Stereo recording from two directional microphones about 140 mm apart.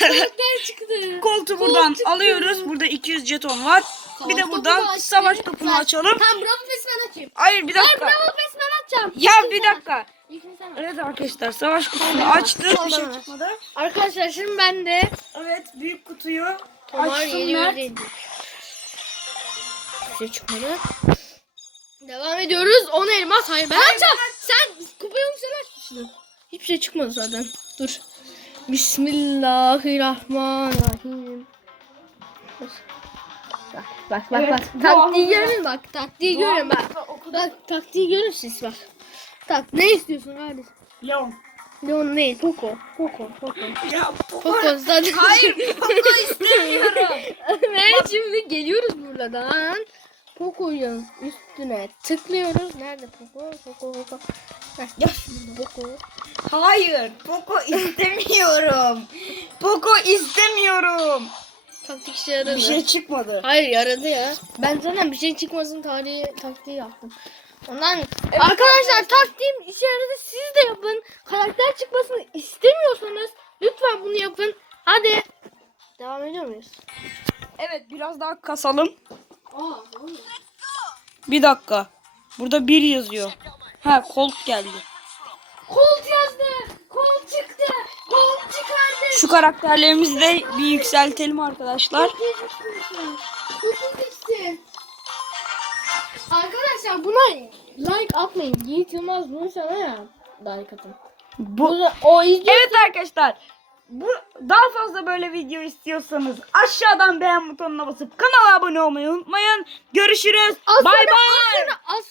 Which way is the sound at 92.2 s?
40° left (ahead or behind).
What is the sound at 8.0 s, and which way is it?
A child's voice, 60° right (ahead or behind).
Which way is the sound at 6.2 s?
60° right (ahead or behind).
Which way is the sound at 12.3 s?
5° right (ahead or behind).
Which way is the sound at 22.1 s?
5° right (ahead or behind).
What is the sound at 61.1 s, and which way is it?
Speech, 40° left (ahead or behind).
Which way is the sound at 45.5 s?
Centre (ahead or behind).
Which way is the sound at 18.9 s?
65° left (ahead or behind).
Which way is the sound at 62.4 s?
25° left (ahead or behind).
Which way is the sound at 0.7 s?
55° right (ahead or behind).